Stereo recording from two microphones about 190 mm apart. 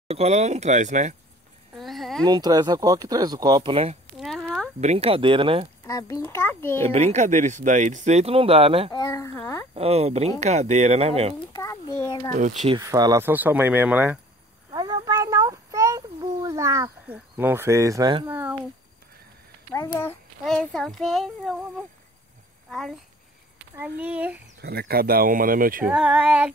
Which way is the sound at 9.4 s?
10° left (ahead or behind).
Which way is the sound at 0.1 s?
35° right (ahead or behind).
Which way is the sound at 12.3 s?
40° right (ahead or behind).